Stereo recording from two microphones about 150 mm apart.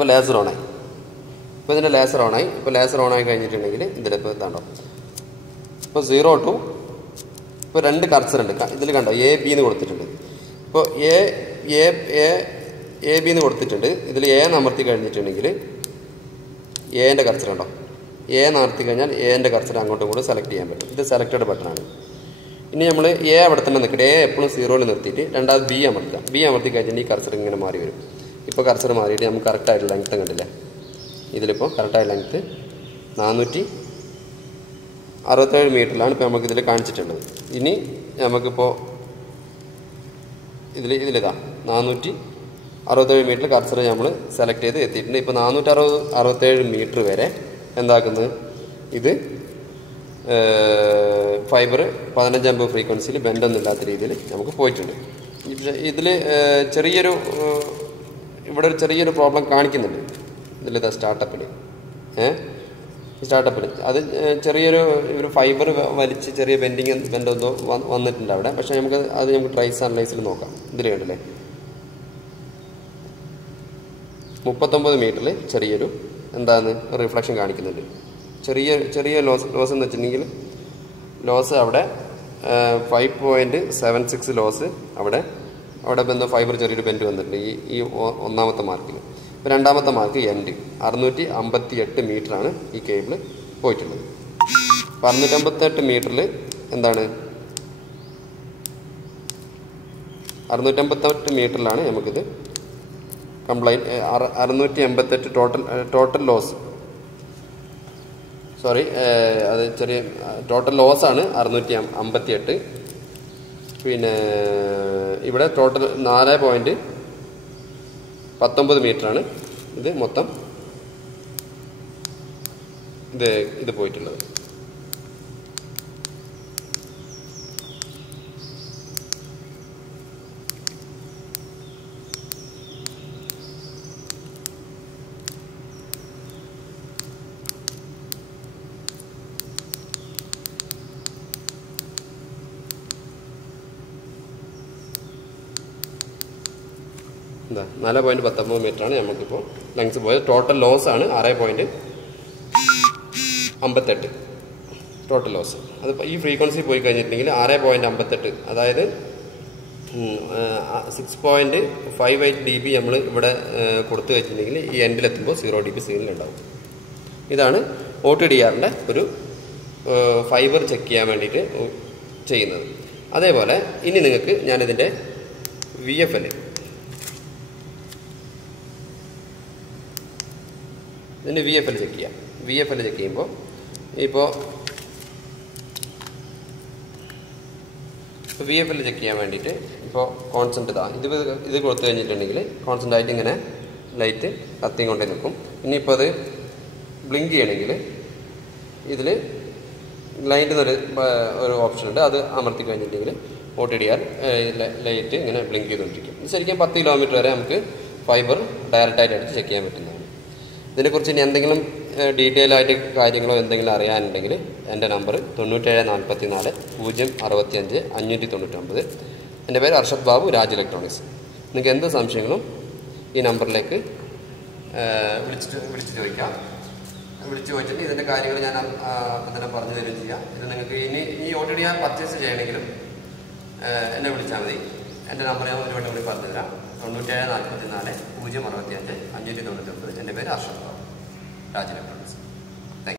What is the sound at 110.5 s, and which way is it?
Speech, 40° left (ahead or behind).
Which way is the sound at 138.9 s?
10° left (ahead or behind).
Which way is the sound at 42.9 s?
25° left (ahead or behind).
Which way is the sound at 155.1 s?
45° left (ahead or behind).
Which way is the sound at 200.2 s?
20° left (ahead or behind).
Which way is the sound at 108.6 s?
25° left (ahead or behind).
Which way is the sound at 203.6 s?
45° left (ahead or behind).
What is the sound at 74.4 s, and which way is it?
A man's voice, 35° left (ahead or behind).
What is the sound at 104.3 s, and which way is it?
Speech, 20° left (ahead or behind).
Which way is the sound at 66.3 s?
45° left (ahead or behind).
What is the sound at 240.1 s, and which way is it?
A man's voice, 15° left (ahead or behind).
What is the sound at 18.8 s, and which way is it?
A man's voice, 35° left (ahead or behind).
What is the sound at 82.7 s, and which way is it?
A man's voice, 25° left (ahead or behind).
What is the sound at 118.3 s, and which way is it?
Speech, 40° left (ahead or behind).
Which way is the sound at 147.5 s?
40° left (ahead or behind).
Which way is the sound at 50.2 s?
45° left (ahead or behind).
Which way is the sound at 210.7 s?
30° left (ahead or behind).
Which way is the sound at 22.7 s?
40° left (ahead or behind).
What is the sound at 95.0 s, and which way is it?
A man's voice, 25° left (ahead or behind).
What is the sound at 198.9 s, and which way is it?
A man's voice, 25° left (ahead or behind).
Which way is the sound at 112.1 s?
25° left (ahead or behind).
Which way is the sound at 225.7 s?
20° left (ahead or behind).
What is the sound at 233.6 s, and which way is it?
A man's voice, 15° left (ahead or behind).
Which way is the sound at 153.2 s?
55° left (ahead or behind).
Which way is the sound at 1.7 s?
25° left (ahead or behind).